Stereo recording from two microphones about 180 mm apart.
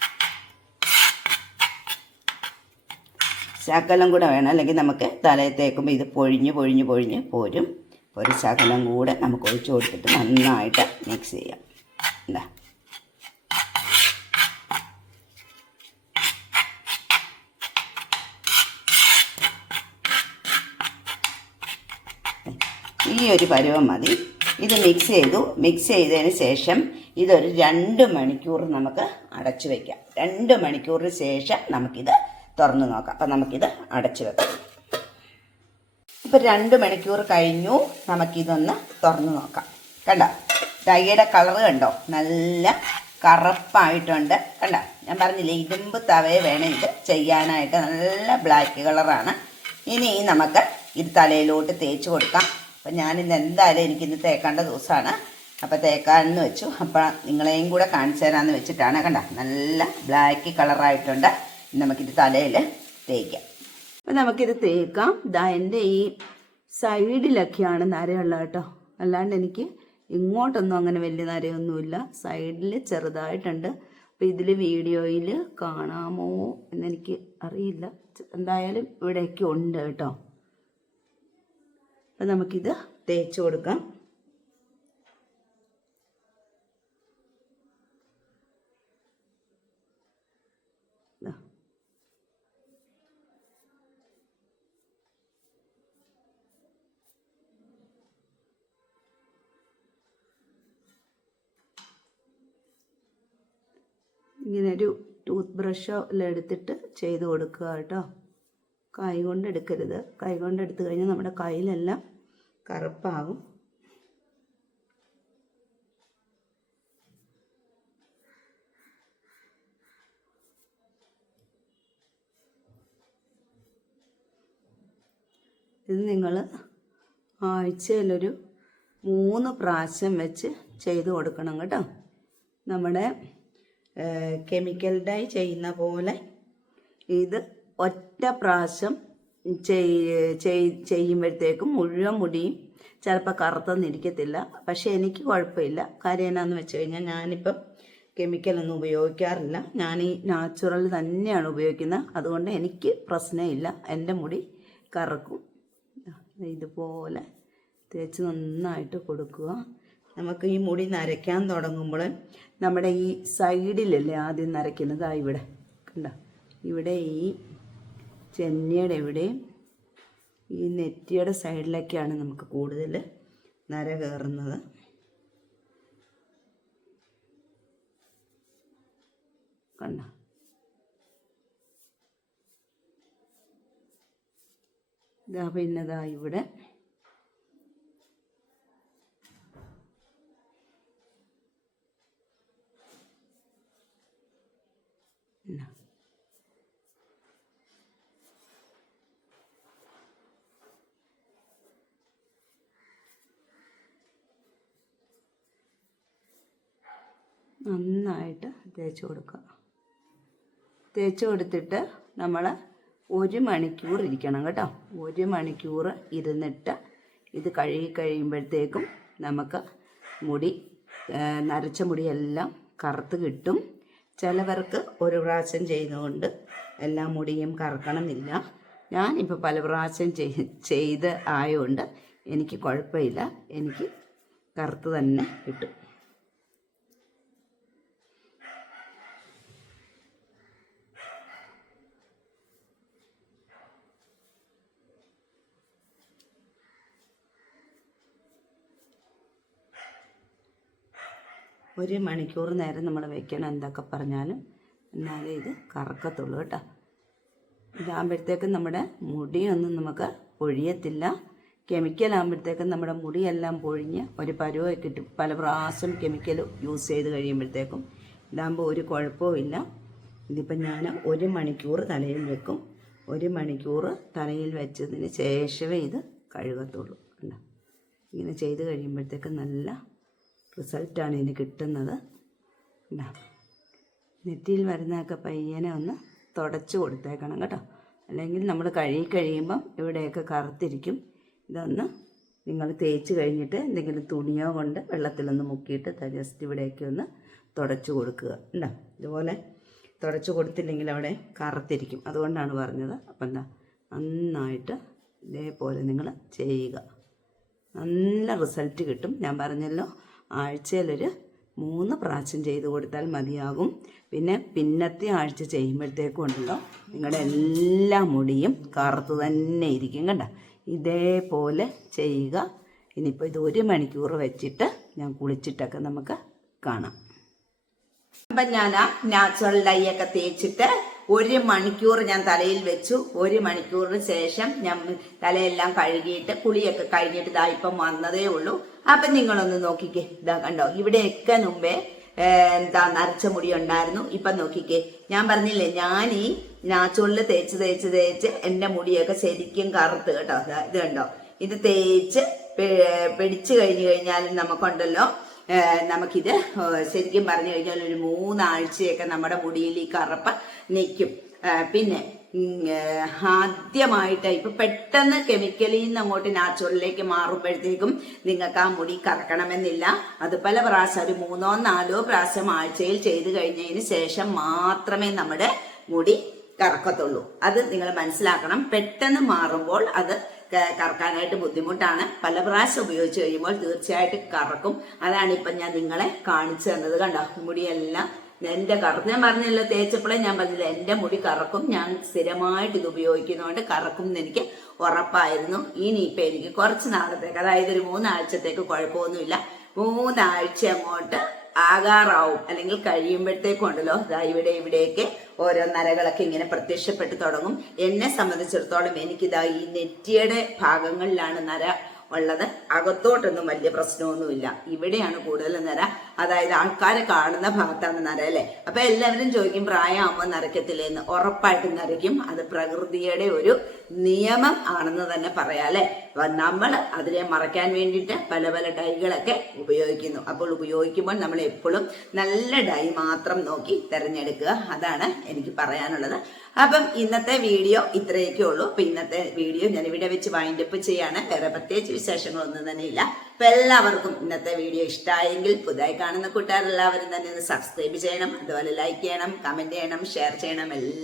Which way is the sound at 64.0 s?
Centre (ahead or behind).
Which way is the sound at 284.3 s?
Centre (ahead or behind).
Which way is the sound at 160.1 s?
5° left (ahead or behind).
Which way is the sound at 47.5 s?
Centre (ahead or behind).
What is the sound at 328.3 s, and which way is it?
Speech, 5° right (ahead or behind).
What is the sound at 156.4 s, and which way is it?
Speech, 5° right (ahead or behind).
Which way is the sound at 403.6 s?
5° right (ahead or behind).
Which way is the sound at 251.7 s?
5° left (ahead or behind).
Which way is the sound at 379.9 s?
5° right (ahead or behind).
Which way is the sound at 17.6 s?
Centre (ahead or behind).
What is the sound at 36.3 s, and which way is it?
Speech, centre (ahead or behind).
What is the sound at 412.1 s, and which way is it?
A man's voice, 5° right (ahead or behind).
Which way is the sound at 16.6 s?
5° left (ahead or behind).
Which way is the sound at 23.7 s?
Centre (ahead or behind).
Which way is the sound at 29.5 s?
5° right (ahead or behind).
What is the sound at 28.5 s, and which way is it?
Speech, 20° right (ahead or behind).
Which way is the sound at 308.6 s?
5° left (ahead or behind).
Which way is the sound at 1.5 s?
10° left (ahead or behind).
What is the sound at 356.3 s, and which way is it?
A woman's voice, 5° right (ahead or behind).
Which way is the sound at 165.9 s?
5° right (ahead or behind).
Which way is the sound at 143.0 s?
Centre (ahead or behind).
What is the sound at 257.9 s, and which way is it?
Speech, centre (ahead or behind).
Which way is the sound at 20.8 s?
Centre (ahead or behind).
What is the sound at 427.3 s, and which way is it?
A woman's voice, centre (ahead or behind).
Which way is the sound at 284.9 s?
Centre (ahead or behind).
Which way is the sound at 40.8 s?
5° left (ahead or behind).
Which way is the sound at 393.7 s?
5° right (ahead or behind).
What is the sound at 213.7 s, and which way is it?
A man's voice, centre (ahead or behind).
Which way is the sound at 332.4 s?
5° right (ahead or behind).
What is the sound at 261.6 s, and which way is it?
A woman's voice, 5° right (ahead or behind).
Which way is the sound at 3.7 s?
10° left (ahead or behind).